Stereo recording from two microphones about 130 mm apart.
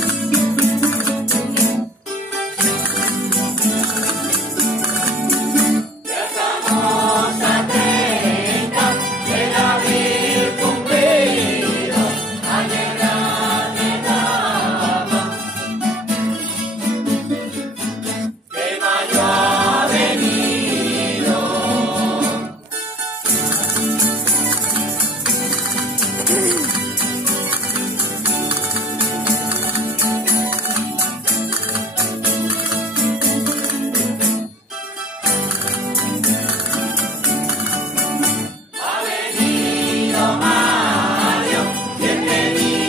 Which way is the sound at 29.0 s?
45° right (ahead or behind).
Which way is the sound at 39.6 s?
Centre (ahead or behind).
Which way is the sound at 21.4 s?
10° right (ahead or behind).